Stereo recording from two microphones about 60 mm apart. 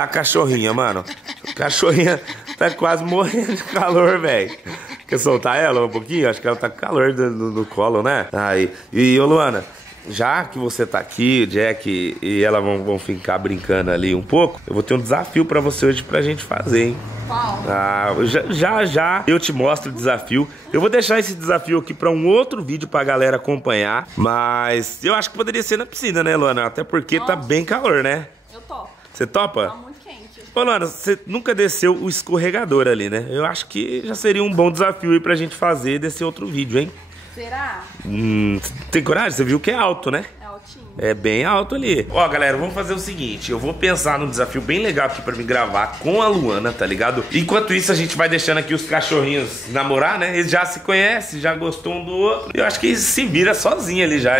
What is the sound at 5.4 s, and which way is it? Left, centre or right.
Speech, centre.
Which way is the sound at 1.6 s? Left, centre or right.
Centre.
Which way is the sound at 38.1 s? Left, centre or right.
Centre.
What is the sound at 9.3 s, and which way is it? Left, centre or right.
Speech, centre.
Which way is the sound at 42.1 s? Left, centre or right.
Centre.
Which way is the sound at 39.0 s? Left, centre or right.
Centre.